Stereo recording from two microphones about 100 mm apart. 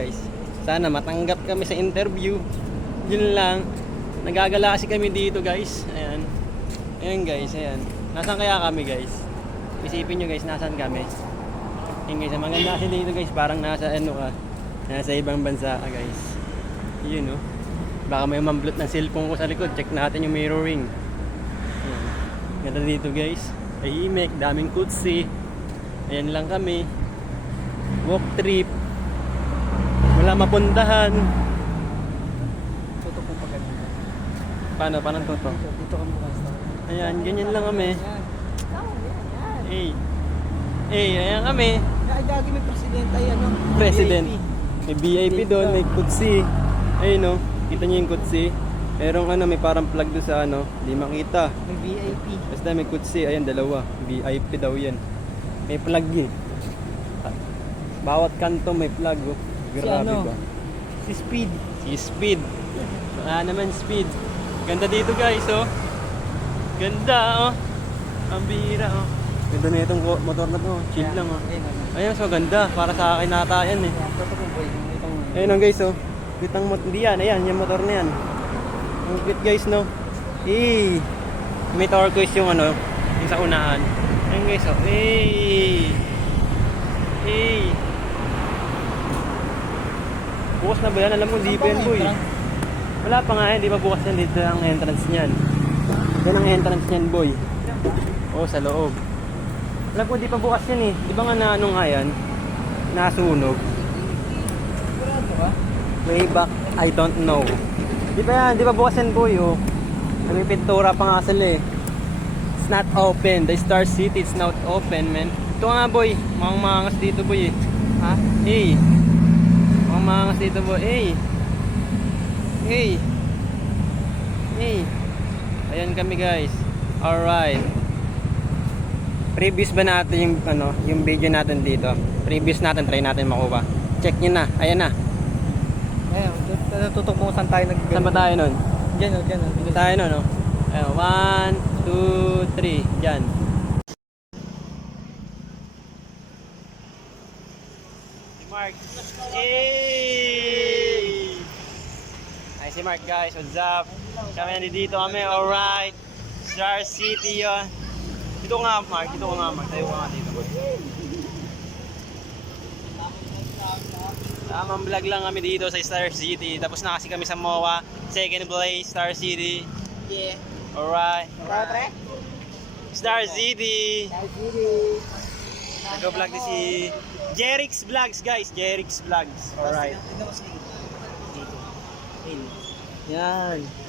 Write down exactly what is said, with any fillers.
Guys, sana matanggap kami sa interview. Yun lang. Nagagala kasi kami dito guys. Ayan. Ayan guys, ayan. Nasaan kaya kami guys? Isipin nyo guys, nasaan kami? Ayan guys, ang maganda kasi dito guys, parang nasa ano ka, nasa ibang bansa ka guys. Yun no. Baka may mamblot ng cellphone ko sa likod. Check natin yung mirroring. Ayan. Ganda dito guys. Tahimik, daming kutsi. Ayan lang kami. Walk trip. Wala mapuntahan. Tutok mo pa ganyan. Paano? Paano tutok? Dito kami basta. Ayan, ganyan lang kami. Eh. Eh, ayan kami. Ay, dagi may president ay ano? President. May V I P doon, may kutsi. Ayun no, kita niyo yung kutsi. Merong ano, may parang plug doon sa ano, di makita. May V I P. Basta may kutsi, ayan dalawa. V I P daw yan. May plug eh. Bawat kanto may plug oh. Grabe si ano, ba? Si Speed. Si Speed. Baka naman Speed. Ganda dito guys oh. Ganda oh. Ang bihira oh. Ganda na itong motor na to. Chill yeah, lang oh. Ayun so ganda. Para sa akin nata yan eh. Ayun oh guys oh. Kitang motor. Hindi yan. Ayan yung motor na yan. Ang cute guys no. Eh. May turquoise yung ano. Yung sa unahan. Ayun guys oh. Eh. Eh. Bukas na ba yan? Alam mo, di pa yan boy. Wala pa nga yan, di ba bukas yan dito ang entrance niyan. Yan ang entrance niyan boy. Oo, sa loob. Alam ko, di pa bukas yan eh. Di ba nga na ano nga yan? Nasunog. Way back, I don't know. Di ba yan? Di ba bukas yan boy oh. May pintura pa nga sila eh. It's not open. The Star City, it's not open man. Ito nga boy, mga mangas dito boy eh. Ha? Eh. Mga mangas dito boy. Eh. Eh. Eh. Ayan kami guys. Alright. Previous ba natin yung ano, yung video natin dito? Previous natin, try natin makuha. Check nyo na. Ayan na. Ayan, natutok mo saan tayo nag- Saan ba tayo nun? Diyan o, diyan o. Dito tayo nun o. Ayan, one, two, three. Diyan. Si Mark. Hey! Ay si Mark guys, what's up? Kami nandito kami, alright. Star City yun. Dito nga Mark, dito nga Mark. Tayo nga dito. Tamang vlog lang kami dito sa Star City. Tapos na kasi kami sa M O A. Second place, Star City. Yeah. Alright. Alright. Star City. Star City. Nag-vlog din si Jerix Vlogs guys. Jerix Vlogs. Alright. Yan.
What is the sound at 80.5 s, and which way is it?
Speech, 30° left (ahead or behind).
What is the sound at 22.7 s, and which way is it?
Speech, 20° left (ahead or behind).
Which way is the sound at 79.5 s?
40° left (ahead or behind).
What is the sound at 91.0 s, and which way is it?
Speech, 20° left (ahead or behind).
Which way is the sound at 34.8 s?
5° left (ahead or behind).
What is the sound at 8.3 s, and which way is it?
Speech, 10° left (ahead or behind).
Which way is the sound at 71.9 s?
5° left (ahead or behind).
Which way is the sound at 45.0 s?
10° left (ahead or behind).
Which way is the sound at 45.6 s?
25° left (ahead or behind).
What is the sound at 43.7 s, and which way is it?
Speech, 20° left (ahead or behind).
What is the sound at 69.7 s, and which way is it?
Speech, 25° left (ahead or behind).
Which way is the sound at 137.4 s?
20° left (ahead or behind).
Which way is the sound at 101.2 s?
45° left (ahead or behind).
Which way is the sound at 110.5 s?
15° left (ahead or behind).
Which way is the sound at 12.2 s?
15° left (ahead or behind).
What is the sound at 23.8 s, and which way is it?
Speech, 30° right (ahead or behind).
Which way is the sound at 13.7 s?
5° left (ahead or behind).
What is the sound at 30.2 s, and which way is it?
Speech, 10° left (ahead or behind).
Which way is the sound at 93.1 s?
30° left (ahead or behind).